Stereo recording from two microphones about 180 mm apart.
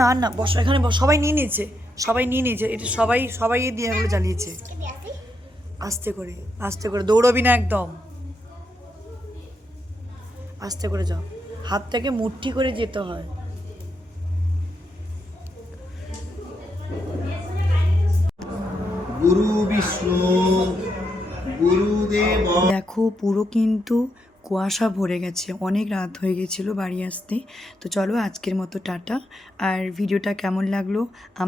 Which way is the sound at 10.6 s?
20° right (ahead or behind).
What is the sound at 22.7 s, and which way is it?
Speech, 5° left (ahead or behind).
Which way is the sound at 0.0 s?
20° right (ahead or behind).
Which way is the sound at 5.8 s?
15° right (ahead or behind).